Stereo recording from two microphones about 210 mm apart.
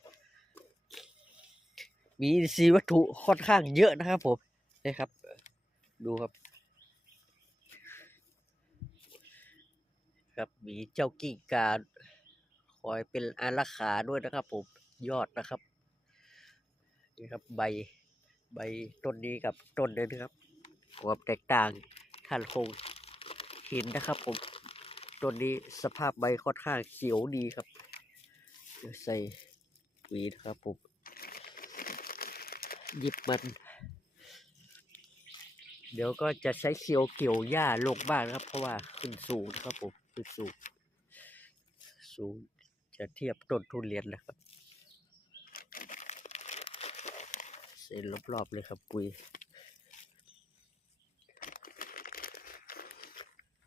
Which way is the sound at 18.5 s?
5° left (ahead or behind).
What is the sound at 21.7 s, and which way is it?
Typing, 30° left (ahead or behind).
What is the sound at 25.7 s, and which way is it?
Speech, 15° left (ahead or behind).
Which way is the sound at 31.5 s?
45° left (ahead or behind).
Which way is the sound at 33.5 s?
10° left (ahead or behind).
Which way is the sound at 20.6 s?
25° left (ahead or behind).